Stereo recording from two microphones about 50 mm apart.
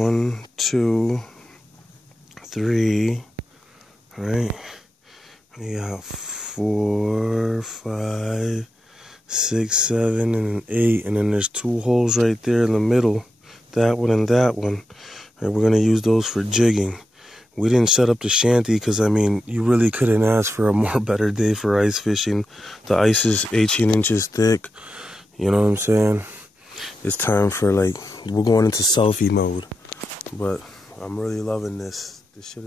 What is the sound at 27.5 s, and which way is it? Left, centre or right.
Speech, left.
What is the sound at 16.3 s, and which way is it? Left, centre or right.
Speech, centre.